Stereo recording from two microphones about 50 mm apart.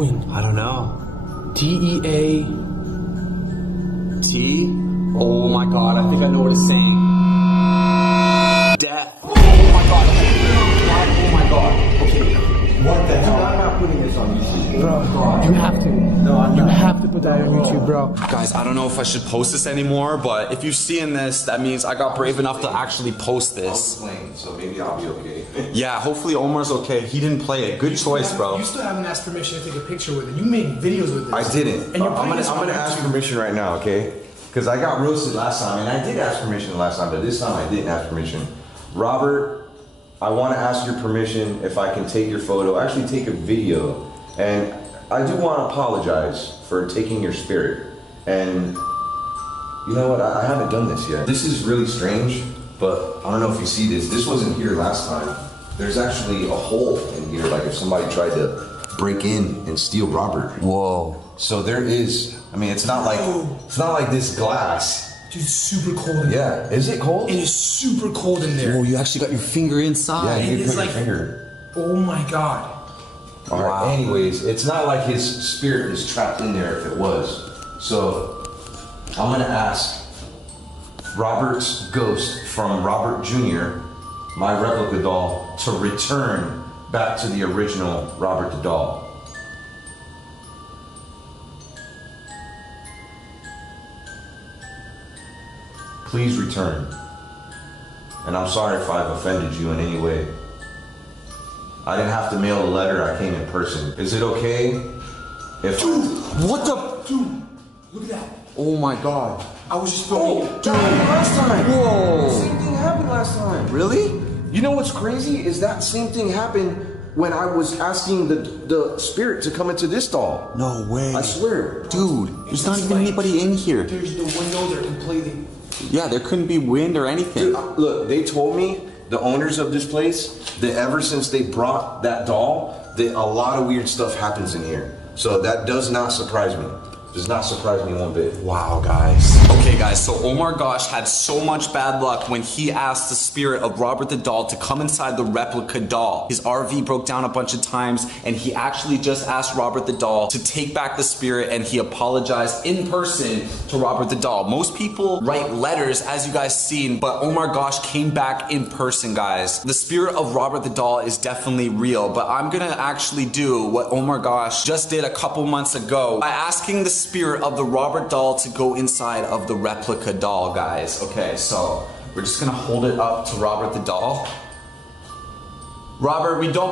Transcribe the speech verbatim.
I don't know. D E A T? Oh my god, I think I know what it's saying. Death. Oh my god. Oh my god. Okay. What the hell? I'm not putting this on YouTube. Bro, god. You have to. No, I'm not. You have to put that on YouTube, bro. Guys, I don't know if I should post this anymore, but if you're seeing this, that means I got brave enough to actually post this. I was playing, so maybe I'll be okay. Yeah, hopefully Omar's okay. He didn't play it. Good choice, bro. You still haven't asked permission to take a picture with it. You made videos with this. I didn't. And you're I'm gonna, I'm gonna ask permission right now, okay? Because I got roasted last time, and I did ask permission last time, but this time I didn't ask permission. Robert, I want to ask your permission if I can take your photo, actually take a video, and I do want to apologize for taking your spirit. And you know what, I haven't done this yet. This is really strange, but I don't know if you see this. This wasn't here last time. There's actually a hole in here, like if somebody tried to break in and steal Robert. Whoa. So there is, I mean, it's not like, it's not like this glass. Dude, it's super cold in there. Yeah, is it cold? It is super cold in there. Oh, you actually got your finger inside. Yeah, you can put your finger. Oh my god. All right, wow. Anyways, it's not like his spirit is trapped in there if it was. So, I'm gonna ask Robert's ghost from Robert Junior, my replica doll, to return back to the original Robert the doll. Please return. And I'm sorry if I've offended you in any way. I didn't have to mail a letter, I came in person. Is it okay if... Dude, what the... Dude, look at that. Oh my god. I was just filming. Oh, dude, last time. Whoa. The same thing happened last time. Really? You know what's crazy? Is that same thing happened when I was asking the the spirit to come into this doll. No way. I swear. Dude, there's not even anybody in here. There's the windows are completely... Yeah, there couldn't be wind or anything. Dude, look, they told me, the owners of this place, that ever since they brought that doll, that a lot of weird stuff happens in here. So that does not surprise me. Does not surprise me one bit. Wow, guys. Okay, guys, so Omar Gosh had so much bad luck when he asked the spirit of Robert the doll to come inside the replica doll. His R V broke down a bunch of times, and he actually just asked Robert the doll to take back the spirit, and he apologized in person to Robert the doll. Most people write letters, as you guys seen, but Omar Gosh came back in person, guys. The spirit of Robert the doll is definitely real, but I'm gonna actually do what Omar Gosh just did a couple months ago by asking the spirit of the Robert doll to go inside of the replica doll, guys. Okay, so we're just gonna hold it up to Robert the doll. Robert, we don't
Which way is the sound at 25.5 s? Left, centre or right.
Centre.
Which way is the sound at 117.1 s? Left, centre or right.
Centre.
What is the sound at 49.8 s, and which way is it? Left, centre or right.
Speech, centre.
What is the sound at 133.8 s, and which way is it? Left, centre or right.
A man's voice, centre.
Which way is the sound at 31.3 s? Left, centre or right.
Centre.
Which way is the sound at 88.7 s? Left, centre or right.
Centre.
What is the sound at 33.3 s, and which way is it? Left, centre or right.
A man's voice, centre.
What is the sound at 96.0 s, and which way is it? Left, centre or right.
Speech, centre.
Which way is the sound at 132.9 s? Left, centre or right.
Centre.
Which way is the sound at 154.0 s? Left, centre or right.
Centre.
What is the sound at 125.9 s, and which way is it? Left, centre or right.
A man's voice, centre.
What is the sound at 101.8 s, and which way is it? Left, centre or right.
Speech, centre.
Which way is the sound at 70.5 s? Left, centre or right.
Centre.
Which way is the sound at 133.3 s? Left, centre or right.
Right.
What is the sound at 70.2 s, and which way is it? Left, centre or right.
A man's voice, centre.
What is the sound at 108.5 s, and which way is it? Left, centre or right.
A man's voice, centre.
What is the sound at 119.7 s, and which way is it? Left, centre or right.
Speech, centre.